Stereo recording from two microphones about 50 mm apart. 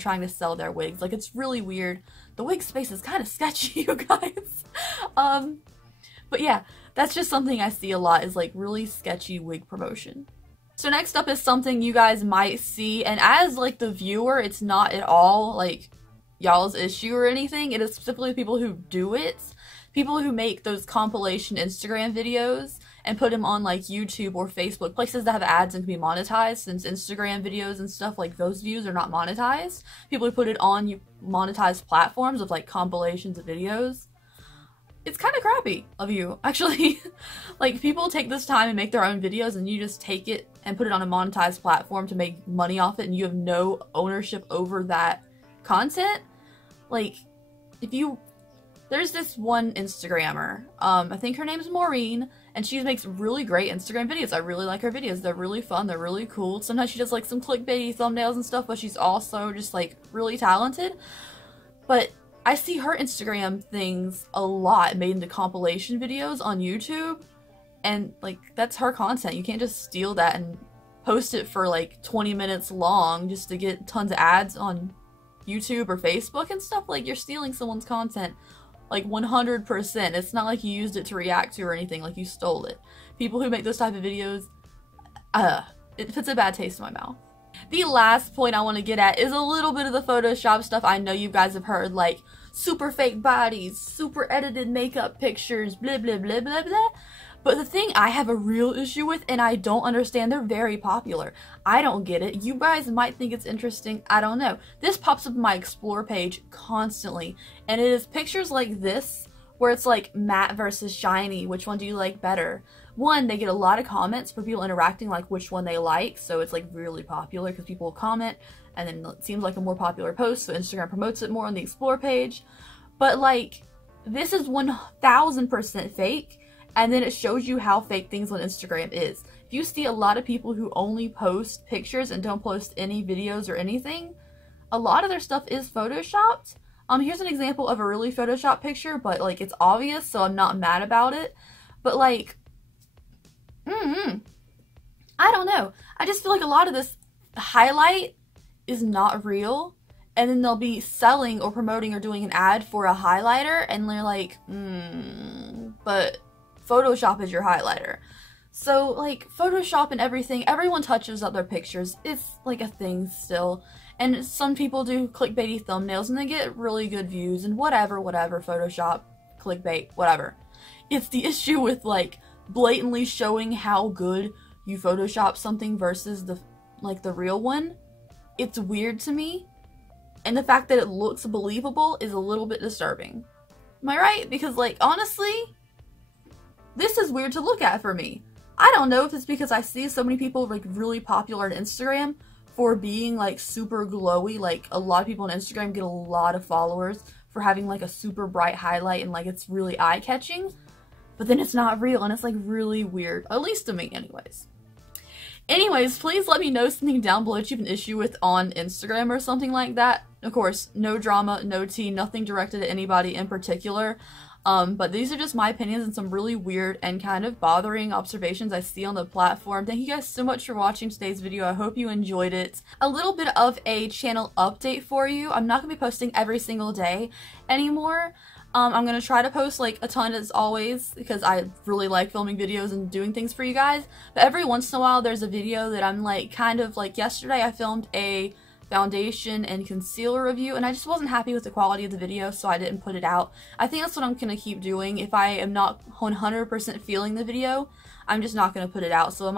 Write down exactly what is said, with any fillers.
trying to sell their wigs. Like, it's really weird. The wig space is kind of sketchy, you guys. um, but yeah, that's just something I see a lot, is like really sketchy wig promotion. So next up is something you guys might see, and as like the viewer, it's not at all like y'all's issue or anything. It is specifically people who do it. People who make those compilation Instagram videos and put them on like YouTube or Facebook, places that have ads and can be monetized, since Instagram videos and stuff like those views are not monetized. People who put it on monetized platforms of like compilations of videos. It's kind of crappy of you, actually. Like, people take this time and make their own videos, and you just take it and put it on a monetized platform to make money off it, and you have no ownership over that content. Like, if you... There's this one Instagrammer, um, I think her name is Maureen, and she makes really great Instagram videos. I really like her videos. They're really fun, they're really cool. Sometimes she does like some clickbaity thumbnails and stuff, but she's also just like really talented. But I see her Instagram things a lot made into compilation videos on YouTube, and like, that's her content. You can't just steal that and post it for like twenty minutes long just to get tons of ads on YouTube or Facebook and stuff. Like, you're stealing someone's content. Like, one hundred percent. It's not like you used it to react to or anything, like you stole it. People who make those type of videos, uh, it puts a bad taste in my mouth. The last point I want to get at is a little bit of the Photoshop stuff. I know you guys have heard, like, super fake bodies, super edited makeup pictures, blah, blah, blah, blah, blah. But the thing I have a real issue with, and I don't understand, they're very popular. I don't get it. You guys might think it's interesting. I don't know. This pops up in my Explore page constantly, and it is pictures like this, where it's like matte versus shiny. Which one do you like better? One, they get a lot of comments for people interacting, like which one they like, so it's like really popular because people will comment, and then it seems like a more popular post, so Instagram promotes it more on the Explore page. But like, this is one thousand percent fake. And then it shows you how fake things on Instagram is. If you see a lot of people who only post pictures and don't post any videos or anything, a lot of their stuff is photoshopped. Um, here's an example of a really photoshopped picture, but like, it's obvious, so I'm not mad about it. But like, mm-hmm, I don't know. I just feel like a lot of this highlight is not real. And then they'll be selling or promoting or doing an ad for a highlighter, and they're like, hmm, but Photoshop is your highlighter. So like, Photoshop and everything, everyone touches up their pictures. It's like a thing still. And some people do clickbaity thumbnails and they get really good views and whatever, whatever, Photoshop, clickbait, whatever. It's the issue with like blatantly showing how good you Photoshop something versus the like the real one. It's weird to me. And the fact that it looks believable is a little bit disturbing. Am I right? Because like, honestly, this is weird to look at for me. I don't know if it's because I see so many people like really popular on Instagram for being like super glowy. Like, a lot of people on Instagram get a lot of followers for having like a super bright highlight and like it's really eye-catching. But then it's not real and it's like really weird. At least to me anyways. Anyways, please let me know something down below that you have an issue with on Instagram or something like that. Of course, no drama, no tea, nothing directed at anybody in particular. Um, but these are just my opinions and some really weird and kind of bothering observations I see on the platform. Thank you guys so much for watching today's video. I hope you enjoyed it. A little bit of a channel update for you. I'm not going to be posting every single day anymore. Um, I'm going to try to post like a ton as always because I really like filming videos and doing things for you guys. But every once in a while there's a video that I'm like kind of like yesterday I filmed a foundation and concealer review and I just wasn't happy with the quality of the video, so I didn't put it out. I think that's what I'm going to keep doing. If I am not one hundred percent feeling the video, I'm just not going to put it out. So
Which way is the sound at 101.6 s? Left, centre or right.
Right.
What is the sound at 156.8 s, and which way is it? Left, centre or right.
Speech, centre.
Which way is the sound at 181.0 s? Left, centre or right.
Centre.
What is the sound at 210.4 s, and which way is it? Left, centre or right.
Speech, centre.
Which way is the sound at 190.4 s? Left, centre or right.
Left.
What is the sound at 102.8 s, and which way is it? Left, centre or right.
Speech, centre.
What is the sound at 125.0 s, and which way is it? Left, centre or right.
A woman's voice, left.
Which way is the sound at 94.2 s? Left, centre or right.
Right.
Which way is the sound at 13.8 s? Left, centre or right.
Centre.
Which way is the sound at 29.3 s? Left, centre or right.
Centre.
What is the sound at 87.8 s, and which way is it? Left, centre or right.
A woman's voice, centre.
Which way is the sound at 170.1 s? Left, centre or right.
Centre.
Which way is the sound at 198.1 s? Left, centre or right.
Left.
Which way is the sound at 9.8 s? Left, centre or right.
Centre.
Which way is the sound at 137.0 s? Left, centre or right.
Left.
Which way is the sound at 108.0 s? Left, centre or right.
Centre.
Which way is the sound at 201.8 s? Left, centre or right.
Right.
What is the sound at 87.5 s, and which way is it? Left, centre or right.
Music, right.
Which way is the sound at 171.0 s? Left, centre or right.
Centre.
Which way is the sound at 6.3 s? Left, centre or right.
Right.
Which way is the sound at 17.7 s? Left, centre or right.
Centre.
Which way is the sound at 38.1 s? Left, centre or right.
Centre.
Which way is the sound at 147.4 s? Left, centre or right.
Centre.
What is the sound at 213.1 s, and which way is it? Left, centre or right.
A woman's voice, right.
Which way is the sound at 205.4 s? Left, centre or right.
Right.